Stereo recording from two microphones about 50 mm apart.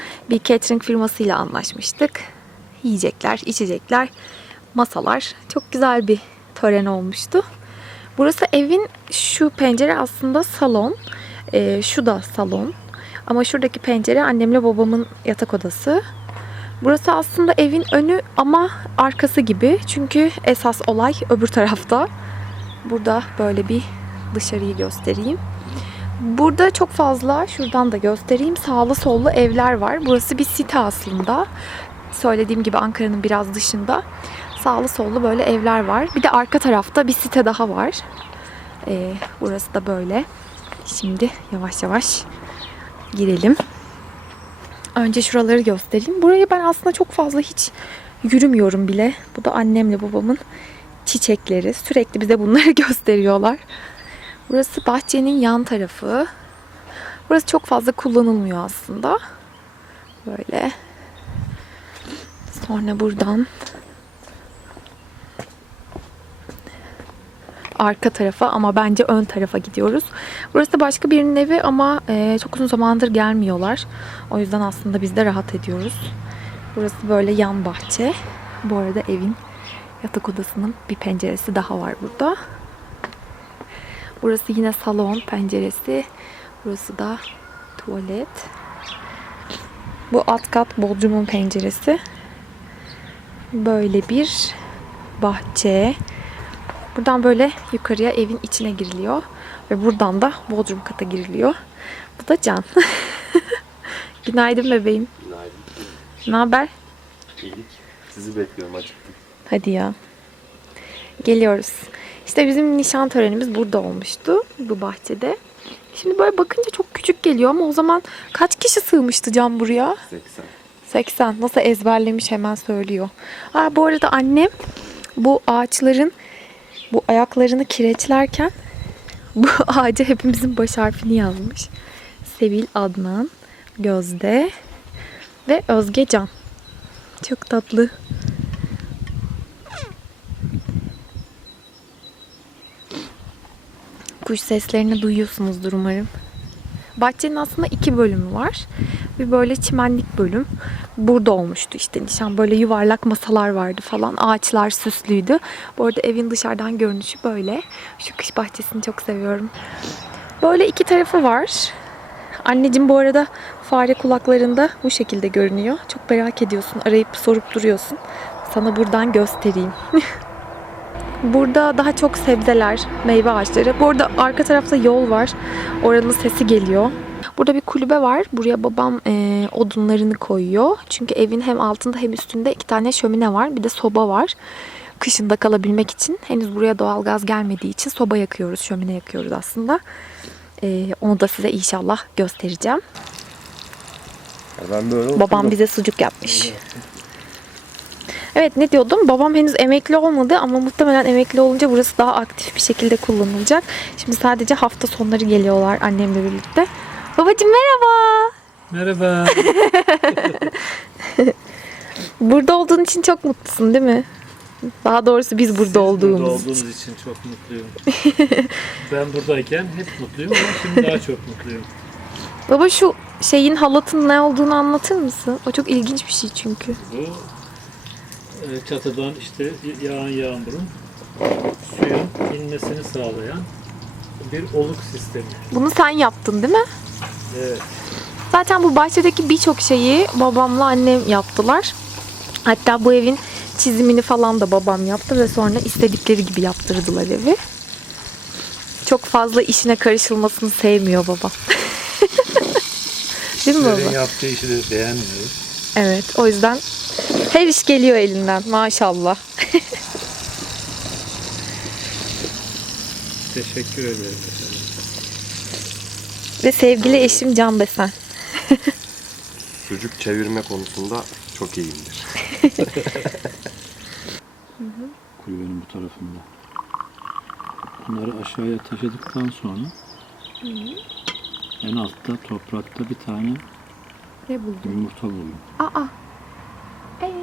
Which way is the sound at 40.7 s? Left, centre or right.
Centre.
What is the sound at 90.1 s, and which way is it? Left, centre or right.
Speech, right.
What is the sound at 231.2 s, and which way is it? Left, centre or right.
Speech, left.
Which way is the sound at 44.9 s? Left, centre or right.
Centre.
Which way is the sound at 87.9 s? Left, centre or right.
Centre.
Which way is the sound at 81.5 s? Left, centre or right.
Centre.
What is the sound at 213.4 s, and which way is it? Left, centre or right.
Speech, centre.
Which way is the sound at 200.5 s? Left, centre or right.
Right.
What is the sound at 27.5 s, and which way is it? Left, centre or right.
Speech, right.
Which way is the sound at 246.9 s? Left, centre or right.
Right.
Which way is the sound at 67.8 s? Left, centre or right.
Centre.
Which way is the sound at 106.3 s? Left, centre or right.
Centre.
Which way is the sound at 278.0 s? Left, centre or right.
Centre.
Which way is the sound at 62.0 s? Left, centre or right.
Centre.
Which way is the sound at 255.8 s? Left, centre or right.
Centre.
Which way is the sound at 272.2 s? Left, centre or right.
Centre.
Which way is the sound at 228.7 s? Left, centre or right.
Centre.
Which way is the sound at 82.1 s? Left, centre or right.
Right.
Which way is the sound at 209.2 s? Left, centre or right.
Right.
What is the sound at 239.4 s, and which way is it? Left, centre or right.
Speech, right.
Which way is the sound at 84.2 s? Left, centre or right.
Right.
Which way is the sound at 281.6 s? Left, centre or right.
Left.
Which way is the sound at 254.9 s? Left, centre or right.
Left.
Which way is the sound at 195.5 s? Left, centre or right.
Centre.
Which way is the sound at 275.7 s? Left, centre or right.
Left.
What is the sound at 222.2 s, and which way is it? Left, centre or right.
Speech, centre.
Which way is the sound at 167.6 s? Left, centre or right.
Centre.